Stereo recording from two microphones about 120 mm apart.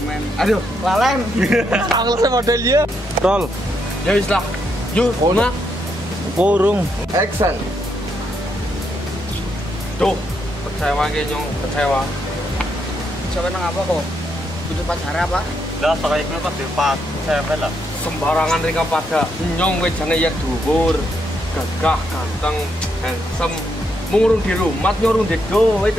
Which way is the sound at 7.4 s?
25° right (ahead or behind).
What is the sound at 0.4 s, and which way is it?
Speech, centre (ahead or behind).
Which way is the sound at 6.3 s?
15° right (ahead or behind).